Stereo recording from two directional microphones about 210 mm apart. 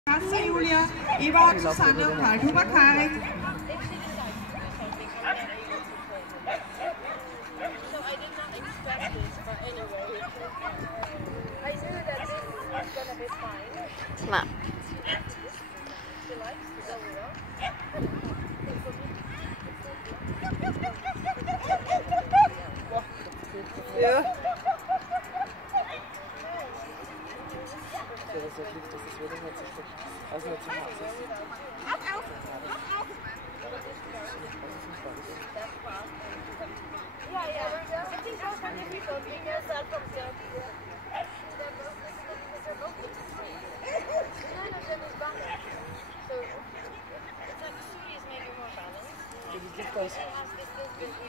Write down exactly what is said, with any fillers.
Katze Julia, Eva, Susanne und Karl-Huber Karin. Snap. Ja. Wie sieht das?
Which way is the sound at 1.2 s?
25° left (ahead or behind).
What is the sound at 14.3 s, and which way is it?
Speech, centre (ahead or behind).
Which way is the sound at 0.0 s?
25° left (ahead or behind).